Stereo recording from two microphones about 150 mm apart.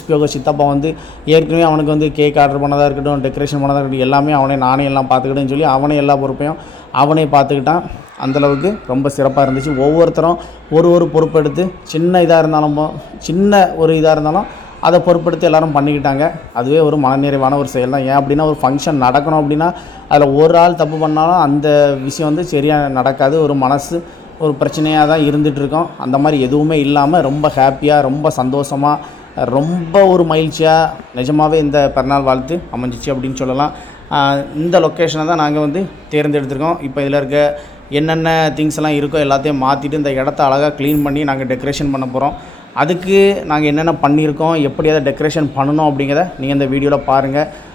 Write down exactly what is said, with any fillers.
யோக சித்தப்பா வந்து ஏற்கனவே அவனுக்கு வந்து கேக் ஆர்டர் பண்ணதாக இருக்கட்டும், டெக்கரேஷன் பண்ணதாக இருக்கட்டும், எல்லாமே அவனே நானே எல்லாம் பார்த்துக்கிட்டேன்னு சொல்லி அவனே எல்லா பொறுப்பையும் அவனே பார்த்துக்கிட்டான். அந்தளவுக்கு ரொம்ப சிறப்பாக இருந்துச்சு. ஒவ்வொருத்தரும் ஒரு ஒரு பொறுப்பெடுத்து சின்ன இதாக இருந்தாலும் சின்ன ஒரு இதாக இருந்தாலும் அதை பொறுப்பெடுத்து எல்லோரும் பண்ணிக்கிட்டாங்க. அதுவே ஒரு மனநிறைவான ஒரு செயல் தான். ஏன் அப்படின்னா ஒரு ஃபங்க்ஷன் நடக்கணும் அப்படின்னா அதில் ஒரு ஆள் தப்பு பண்ணாலும் அந்த விஷயம் வந்து சரியாக நடக்காது. ஒரு மனசு ஒரு பிரச்சனையாக தான் இருந்துகிட்ருக்கோம். அந்த மாதிரி எதுவுமே இல்லாமல் ரொம்ப ஹாப்பியாக ரொம்ப சந்தோஷமாக ரொம்ப ஒரு மகிழ்ச்சியாக நிஜமாகவே இந்த பிறநாள் வாழ்த்து அமைஞ்சிச்சு அப்படின்னு சொல்லலாம். இந்த லொக்கேஷனை தான் நாங்கள் வந்து தேர்ந்தெடுத்திருக்கோம். இப்போ இதில் இருக்க என்னென்ன திங்ஸ் எல்லாம் இருக்கோ எல்லாத்தையும் மாற்றிட்டு இந்த இடத்த அழகாக க்ளீன் பண்ணி நாங்கள் டெக்கரேஷன் பண்ண போகிறோம். அதுக்கு நாங்கள் என்னென்ன பண்ணியிருக்கோம், எப்படி அதை டெக்கரேஷன் பண்ணணும் அப்படிங்கிறத நீங்கள் இந்த வீடியோவில் பாருங்கள்.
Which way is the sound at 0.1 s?
30° left (ahead or behind).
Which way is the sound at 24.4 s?
25° left (ahead or behind).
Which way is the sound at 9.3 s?
25° left (ahead or behind).